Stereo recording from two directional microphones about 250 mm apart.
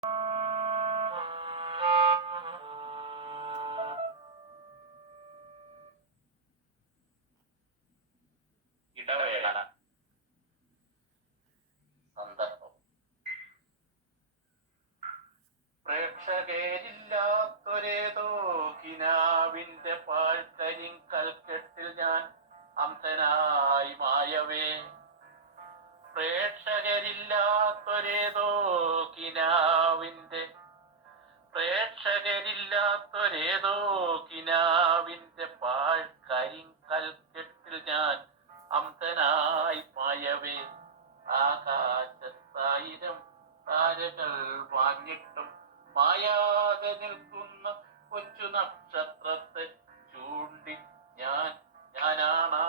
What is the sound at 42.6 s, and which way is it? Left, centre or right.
Music, right.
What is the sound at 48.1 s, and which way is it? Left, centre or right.
Music, right.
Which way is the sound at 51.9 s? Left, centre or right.
Right.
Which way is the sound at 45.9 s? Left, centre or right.
Right.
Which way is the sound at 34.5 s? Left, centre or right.
Centre.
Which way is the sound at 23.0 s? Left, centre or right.
Right.